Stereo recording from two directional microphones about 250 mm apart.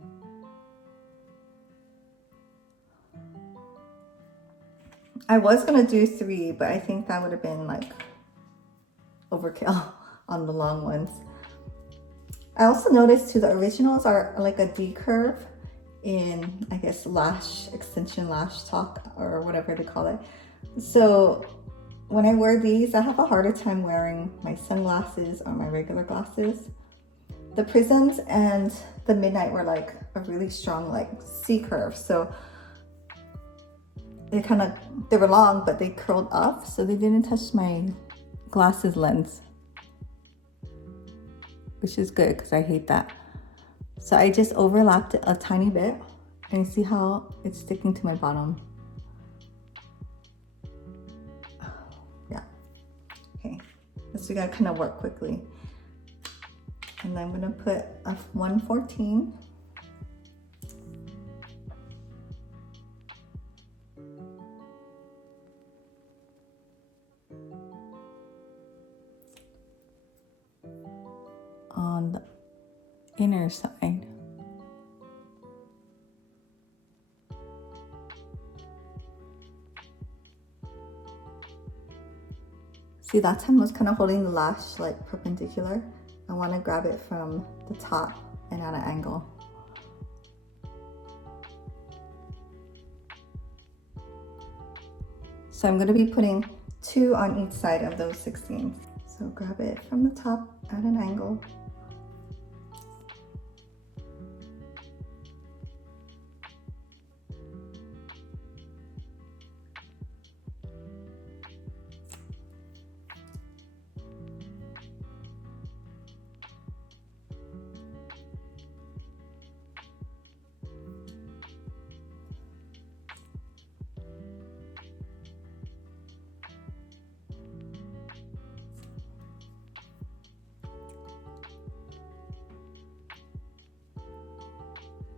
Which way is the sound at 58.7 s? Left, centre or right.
Centre.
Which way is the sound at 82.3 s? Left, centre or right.
Centre.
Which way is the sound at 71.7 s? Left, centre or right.
Centre.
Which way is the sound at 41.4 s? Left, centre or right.
Left.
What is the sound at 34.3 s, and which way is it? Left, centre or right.
A woman's voice, centre.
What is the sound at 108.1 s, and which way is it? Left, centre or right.
Music, centre.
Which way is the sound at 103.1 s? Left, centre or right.
Centre.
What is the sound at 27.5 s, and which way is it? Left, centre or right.
A woman's voice, left.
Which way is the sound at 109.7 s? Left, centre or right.
Centre.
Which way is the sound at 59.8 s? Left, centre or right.
Centre.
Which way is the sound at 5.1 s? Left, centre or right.
Centre.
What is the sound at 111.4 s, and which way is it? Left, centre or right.
Music, centre.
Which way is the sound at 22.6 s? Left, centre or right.
Left.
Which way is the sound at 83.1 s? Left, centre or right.
Centre.